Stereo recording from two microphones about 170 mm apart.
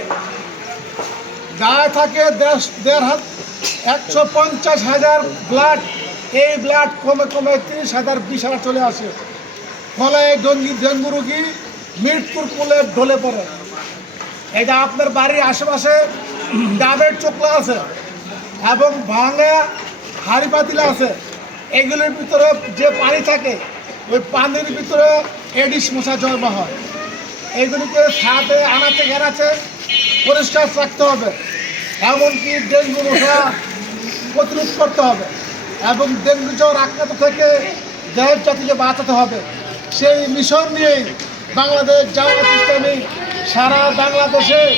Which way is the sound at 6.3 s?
45° right (ahead or behind).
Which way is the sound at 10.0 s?
35° right (ahead or behind).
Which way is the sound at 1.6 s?
40° right (ahead or behind).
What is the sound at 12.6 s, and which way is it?
A man's voice, 40° right (ahead or behind).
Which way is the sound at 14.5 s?
45° right (ahead or behind).